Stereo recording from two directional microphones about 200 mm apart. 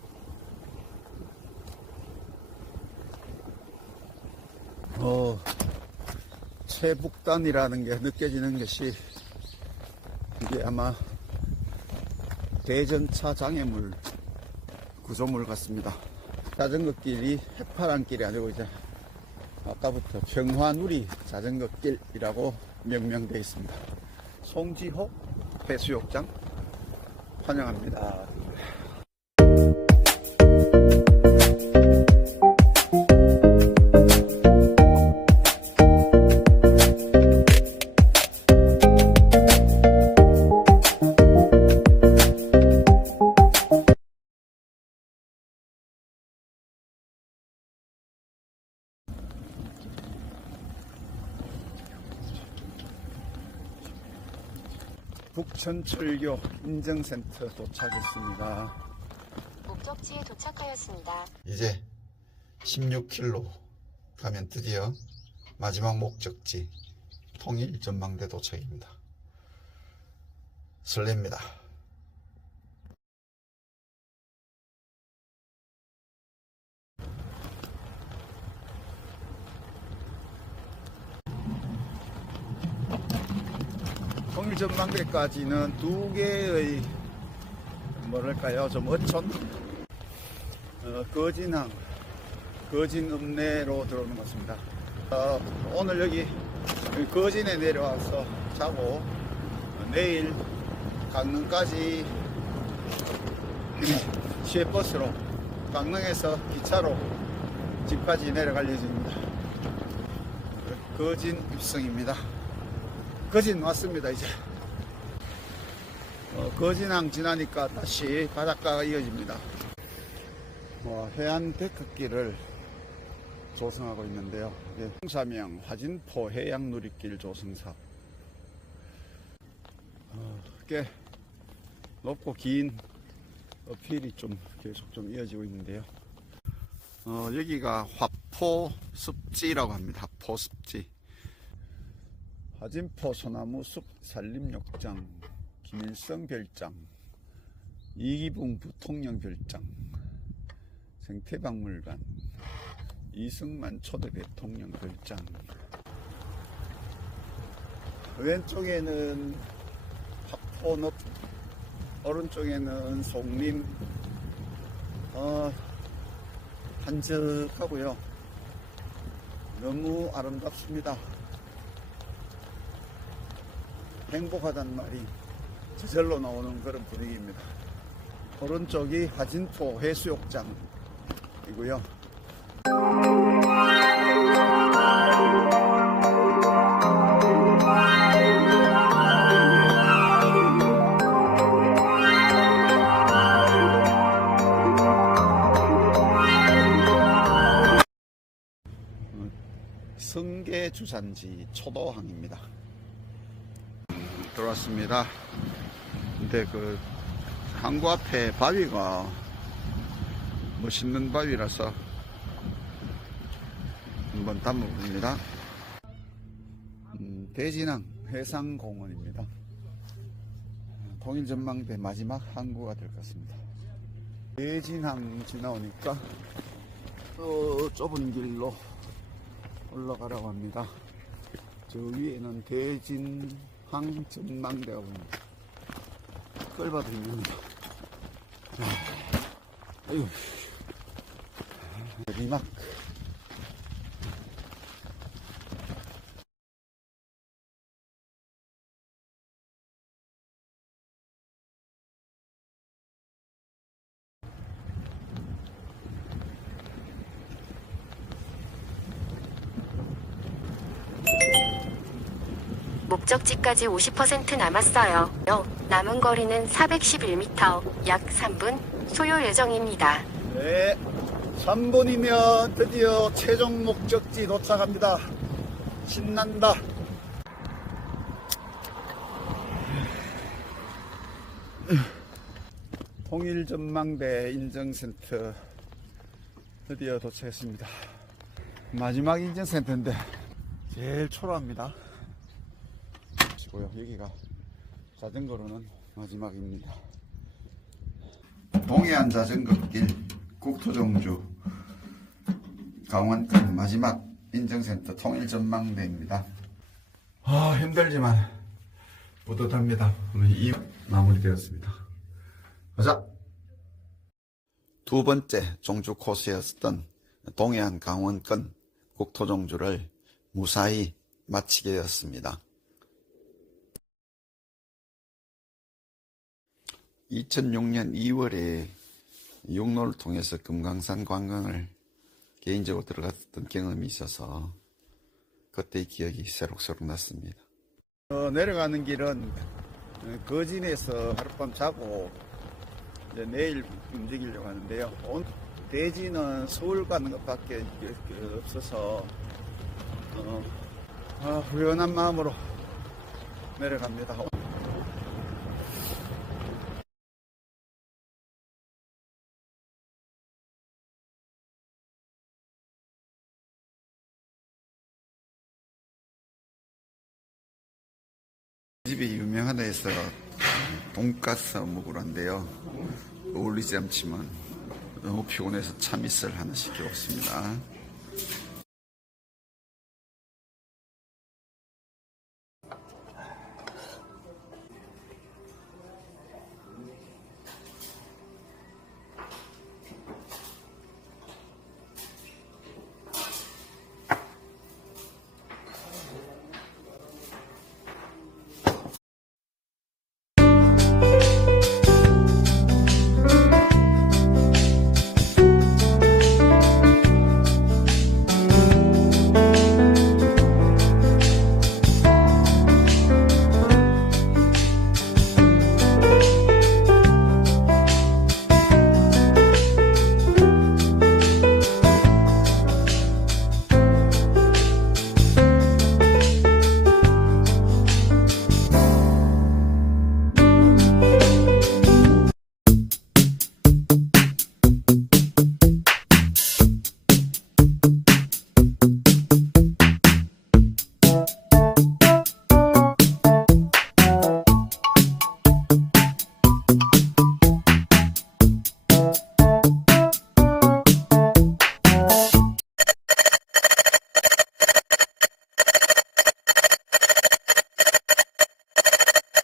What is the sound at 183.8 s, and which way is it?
Music, centre (ahead or behind).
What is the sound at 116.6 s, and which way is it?
Speech, 5° right (ahead or behind).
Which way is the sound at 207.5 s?
5° right (ahead or behind).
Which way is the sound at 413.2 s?
Centre (ahead or behind).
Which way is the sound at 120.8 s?
15° right (ahead or behind).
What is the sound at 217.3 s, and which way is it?
A man's voice, 5° right (ahead or behind).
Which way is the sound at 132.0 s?
Centre (ahead or behind).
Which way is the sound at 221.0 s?
10° right (ahead or behind).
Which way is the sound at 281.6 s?
Centre (ahead or behind).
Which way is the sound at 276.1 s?
10° right (ahead or behind).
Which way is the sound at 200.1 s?
5° right (ahead or behind).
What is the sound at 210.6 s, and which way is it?
Speech, centre (ahead or behind).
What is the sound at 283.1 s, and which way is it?
Speech, 10° right (ahead or behind).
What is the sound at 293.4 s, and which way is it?
A man's voice, 20° right (ahead or behind).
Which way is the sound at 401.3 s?
Centre (ahead or behind).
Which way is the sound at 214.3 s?
5° right (ahead or behind).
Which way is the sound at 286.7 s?
5° right (ahead or behind).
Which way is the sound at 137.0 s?
Centre (ahead or behind).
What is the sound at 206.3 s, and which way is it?
Speech, 5° right (ahead or behind).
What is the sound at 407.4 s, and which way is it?
Music, centre (ahead or behind).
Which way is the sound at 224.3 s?
15° right (ahead or behind).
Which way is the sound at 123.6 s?
15° right (ahead or behind).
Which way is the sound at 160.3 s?
10° right (ahead or behind).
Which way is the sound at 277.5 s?
20° right (ahead or behind).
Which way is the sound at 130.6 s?
Centre (ahead or behind).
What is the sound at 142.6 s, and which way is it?
Speech, centre (ahead or behind).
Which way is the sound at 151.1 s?
5° right (ahead or behind).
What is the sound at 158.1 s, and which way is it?
Speech, 15° right (ahead or behind).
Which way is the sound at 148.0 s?
5° right (ahead or behind).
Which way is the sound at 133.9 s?
5° left (ahead or behind).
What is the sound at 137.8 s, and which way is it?
Speech, 5° right (ahead or behind).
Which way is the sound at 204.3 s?
5° right (ahead or behind).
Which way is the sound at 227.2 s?
20° right (ahead or behind).